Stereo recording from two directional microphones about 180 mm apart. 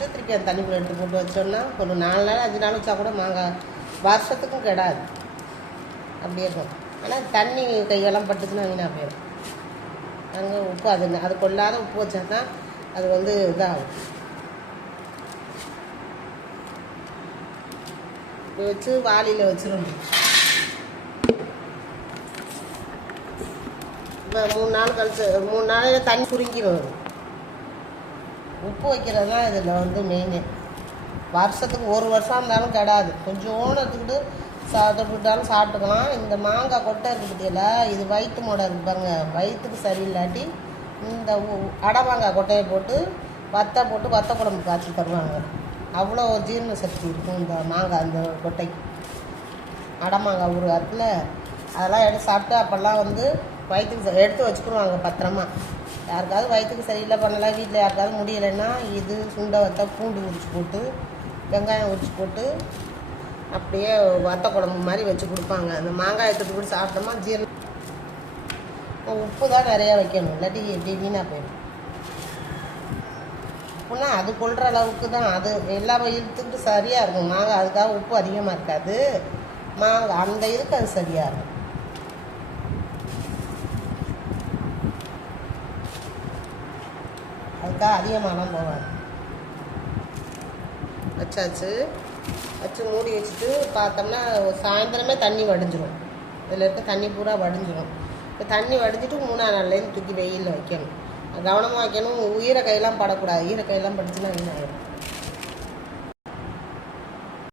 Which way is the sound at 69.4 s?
25° right (ahead or behind).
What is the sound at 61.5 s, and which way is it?
A woman's voice, 15° right (ahead or behind).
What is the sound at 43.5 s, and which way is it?
Speech, 20° right (ahead or behind).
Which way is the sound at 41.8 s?
15° right (ahead or behind).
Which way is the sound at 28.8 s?
30° right (ahead or behind).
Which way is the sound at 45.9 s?
20° right (ahead or behind).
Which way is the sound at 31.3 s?
25° right (ahead or behind).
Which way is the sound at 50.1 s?
20° right (ahead or behind).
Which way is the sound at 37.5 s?
20° right (ahead or behind).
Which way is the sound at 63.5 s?
10° right (ahead or behind).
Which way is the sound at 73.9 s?
25° right (ahead or behind).